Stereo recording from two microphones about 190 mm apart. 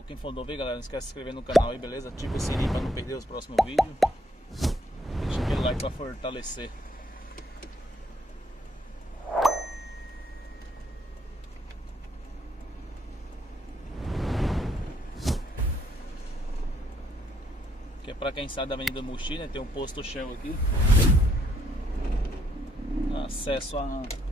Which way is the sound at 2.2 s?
Centre (ahead or behind).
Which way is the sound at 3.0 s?
20° left (ahead or behind).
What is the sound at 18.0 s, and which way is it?
Speech, 25° left (ahead or behind).